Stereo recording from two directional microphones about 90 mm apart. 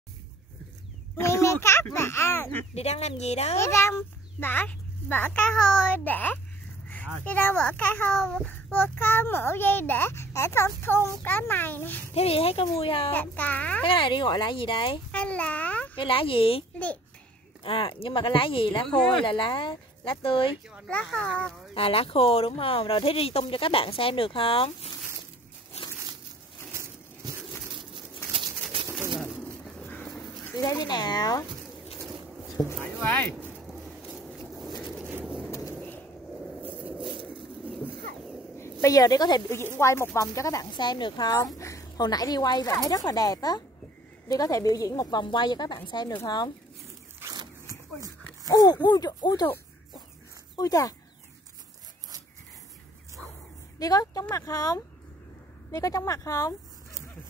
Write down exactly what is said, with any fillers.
Ngày này các bạn. Đi đang làm gì đó? Đi đang bỏ bỏ cái hôi để đi đang bỏ cái hôi vô cái mũ dây để để thôn thun cái này nè. Thế thì thấy có vui không? Dạ có. Cái này đi gọi là gì đây? Cái lá. Cái lá gì? Liệp. À nhưng mà cái lá gì? Lá khô hay là lá lá tươi? Lá khô. À lá khô đúng không? Rồi thế đi tung cho các bạn xem được không? Đi thấy thế nào? Ơi. Bây giờ đi có thể biểu diễn quay một vòng cho các bạn xem được không? Hồi nãy đi quay bạn thấy rất là đẹp á. Đi có thể biểu diễn một vòng quay cho các bạn xem được không? Ôi ôi trời, ôi trời. Ôi chà. Đi có chóng mặt không? Đi có chóng mặt không?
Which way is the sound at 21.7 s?
90° left.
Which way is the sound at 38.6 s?
35° left (ahead or behind).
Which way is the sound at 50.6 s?
45° left (ahead or behind).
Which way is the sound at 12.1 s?
90° left.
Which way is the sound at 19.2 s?
70° left (ahead or behind).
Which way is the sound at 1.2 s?
30° left (ahead or behind).